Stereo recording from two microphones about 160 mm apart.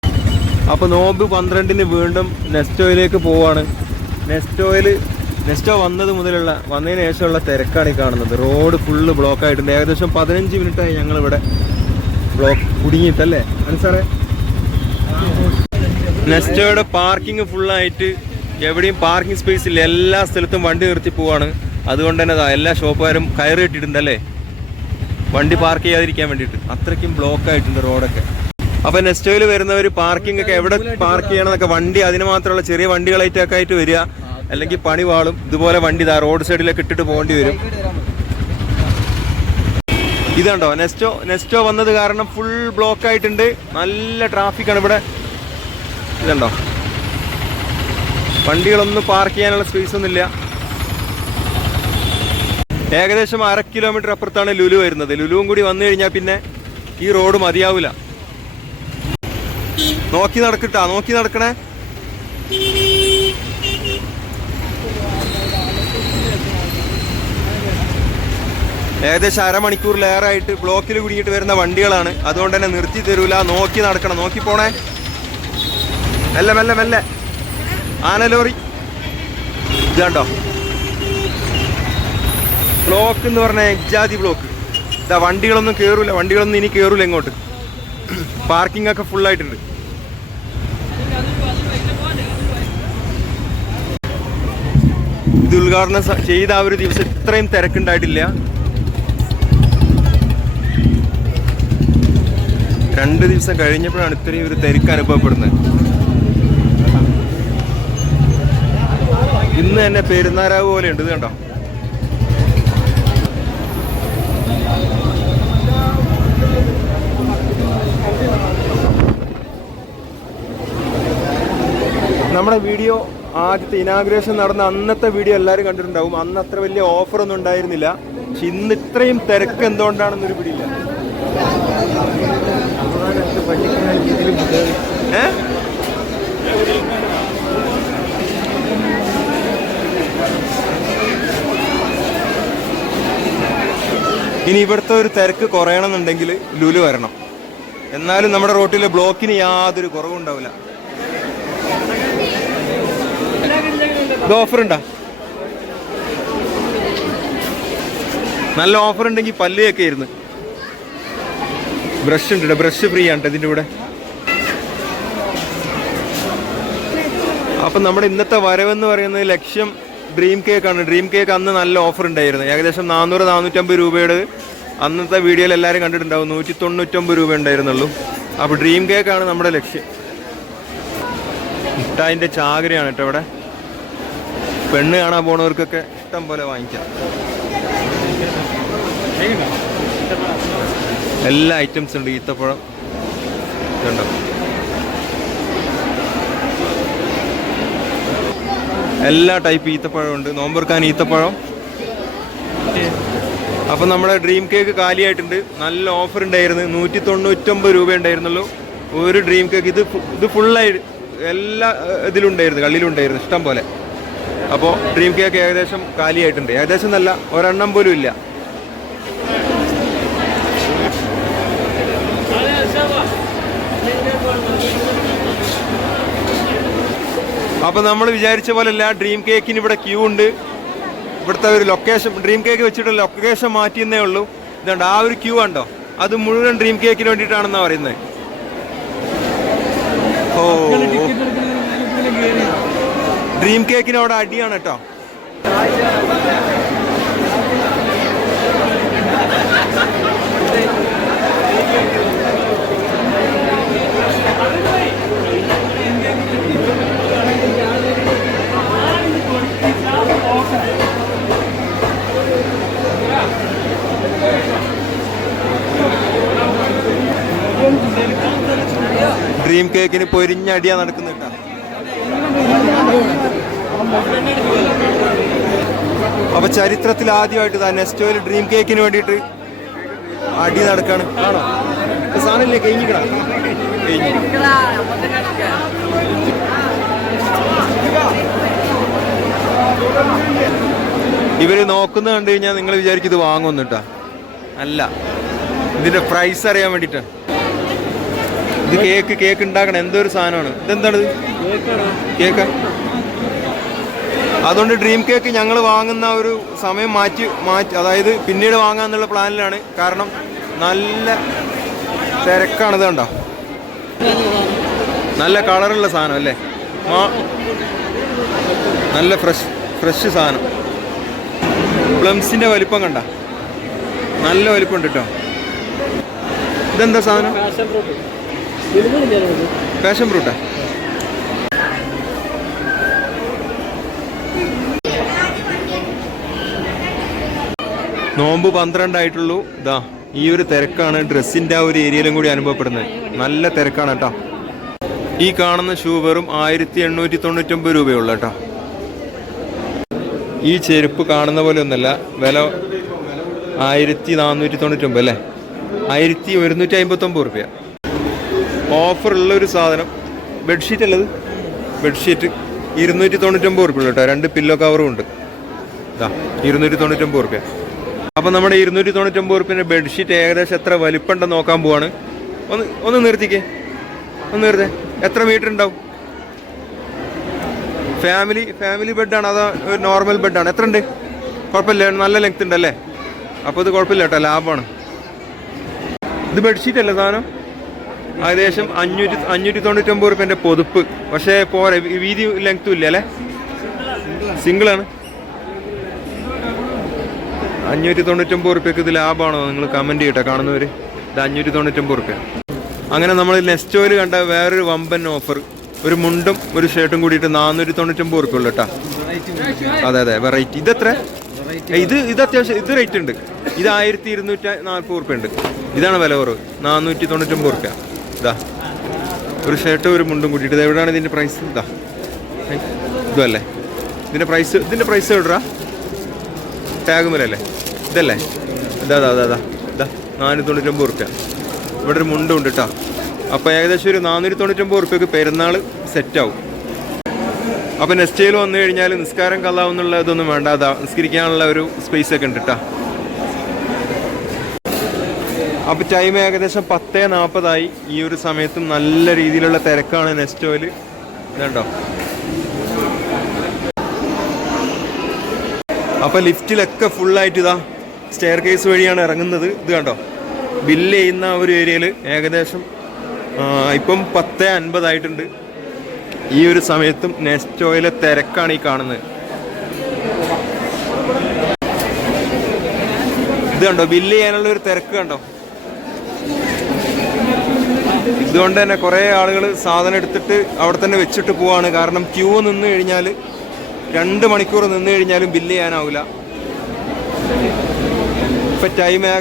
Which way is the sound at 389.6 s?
15° right (ahead or behind).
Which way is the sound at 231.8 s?
20° left (ahead or behind).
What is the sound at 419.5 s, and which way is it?
A man's voice, centre (ahead or behind).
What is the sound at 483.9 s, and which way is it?
Speech, 10° left (ahead or behind).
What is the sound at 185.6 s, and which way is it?
Speech, 20° left (ahead or behind).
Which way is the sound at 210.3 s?
10° left (ahead or behind).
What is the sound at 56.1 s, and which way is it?
Speech, 30° left (ahead or behind).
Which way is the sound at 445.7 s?
20° left (ahead or behind).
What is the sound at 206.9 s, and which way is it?
Speech, 25° left (ahead or behind).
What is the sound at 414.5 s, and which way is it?
A man's voice, 10° right (ahead or behind).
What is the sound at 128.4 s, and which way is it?
Speech, centre (ahead or behind).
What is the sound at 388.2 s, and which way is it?
A man's voice, 10° left (ahead or behind).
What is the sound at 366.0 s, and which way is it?
A man's voice, 5° left (ahead or behind).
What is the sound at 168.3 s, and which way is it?
Speech, 15° left (ahead or behind).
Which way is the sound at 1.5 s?
30° left (ahead or behind).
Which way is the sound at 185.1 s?
30° left (ahead or behind).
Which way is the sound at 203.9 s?
20° left (ahead or behind).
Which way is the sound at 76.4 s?
10° right (ahead or behind).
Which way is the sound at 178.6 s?
5° left (ahead or behind).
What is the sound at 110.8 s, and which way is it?
Speech, 10° left (ahead or behind).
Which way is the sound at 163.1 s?
5° left (ahead or behind).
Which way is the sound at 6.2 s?
20° left (ahead or behind).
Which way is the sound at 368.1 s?
10° right (ahead or behind).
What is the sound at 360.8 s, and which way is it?
A man's voice, 15° right (ahead or behind).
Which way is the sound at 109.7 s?
25° left (ahead or behind).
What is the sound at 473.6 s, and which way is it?
Speech, 10° left (ahead or behind).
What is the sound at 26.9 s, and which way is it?
Speech, 30° left (ahead or behind).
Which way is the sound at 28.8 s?
15° left (ahead or behind).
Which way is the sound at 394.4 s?
5° right (ahead or behind).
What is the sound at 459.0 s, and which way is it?
A man's voice, 20° right (ahead or behind).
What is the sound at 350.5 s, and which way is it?
A man's voice, centre (ahead or behind).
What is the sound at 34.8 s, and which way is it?
Speech, 25° left (ahead or behind).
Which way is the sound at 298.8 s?
5° right (ahead or behind).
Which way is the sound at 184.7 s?
15° left (ahead or behind).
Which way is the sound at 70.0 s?
30° left (ahead or behind).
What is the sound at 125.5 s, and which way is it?
Speech, 45° left (ahead or behind).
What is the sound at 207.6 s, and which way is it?
A man's voice, 10° left (ahead or behind).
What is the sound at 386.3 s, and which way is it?
Speech, 15° right (ahead or behind).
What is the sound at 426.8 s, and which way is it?
A man's voice, centre (ahead or behind).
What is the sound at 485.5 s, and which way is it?
Speech, 10° left (ahead or behind).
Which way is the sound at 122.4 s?
25° left (ahead or behind).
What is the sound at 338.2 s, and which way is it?
Speech, 20° left (ahead or behind).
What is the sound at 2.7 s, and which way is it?
Speech, 15° left (ahead or behind).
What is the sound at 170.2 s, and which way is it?
A man's voice, 30° left (ahead or behind).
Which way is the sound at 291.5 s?
15° left (ahead or behind).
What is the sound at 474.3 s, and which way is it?
Speech, 40° left (ahead or behind).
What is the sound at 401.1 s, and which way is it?
A man's voice, 5° left (ahead or behind).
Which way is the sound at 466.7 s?
10° left (ahead or behind).